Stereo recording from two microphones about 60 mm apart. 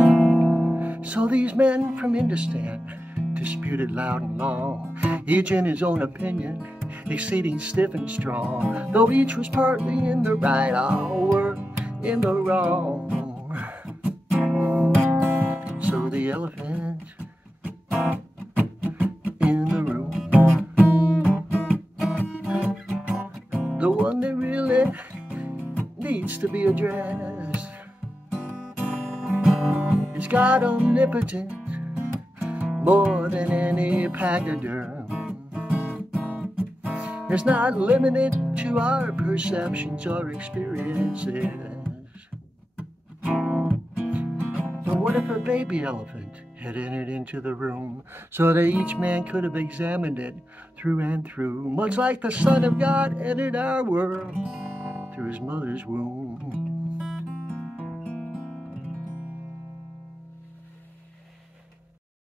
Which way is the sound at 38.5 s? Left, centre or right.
Right.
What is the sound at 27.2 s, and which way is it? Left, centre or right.
Music, right.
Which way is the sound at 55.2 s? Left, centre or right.
Right.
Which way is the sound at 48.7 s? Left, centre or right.
Right.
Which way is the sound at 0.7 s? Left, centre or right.
Right.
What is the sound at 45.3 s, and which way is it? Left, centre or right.
Speech, right.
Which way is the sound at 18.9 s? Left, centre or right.
Right.